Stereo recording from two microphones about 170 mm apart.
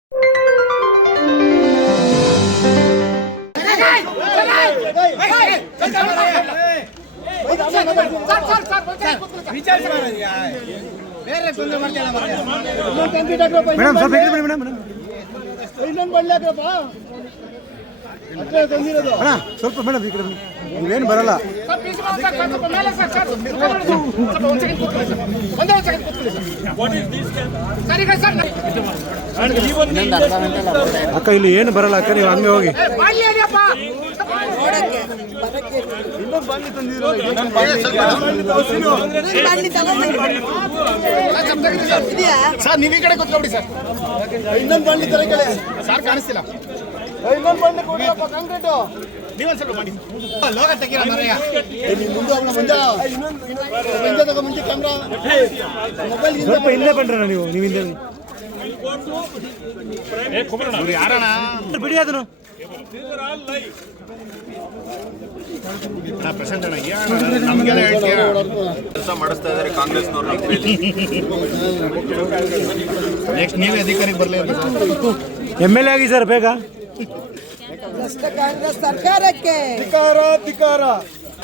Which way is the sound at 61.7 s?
35° right (ahead or behind).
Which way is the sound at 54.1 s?
30° left (ahead or behind).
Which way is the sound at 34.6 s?
55° right (ahead or behind).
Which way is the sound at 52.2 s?
35° left (ahead or behind).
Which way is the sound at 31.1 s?
40° right (ahead or behind).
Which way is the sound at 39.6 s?
50° right (ahead or behind).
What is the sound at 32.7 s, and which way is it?
Speech, 70° left (ahead or behind).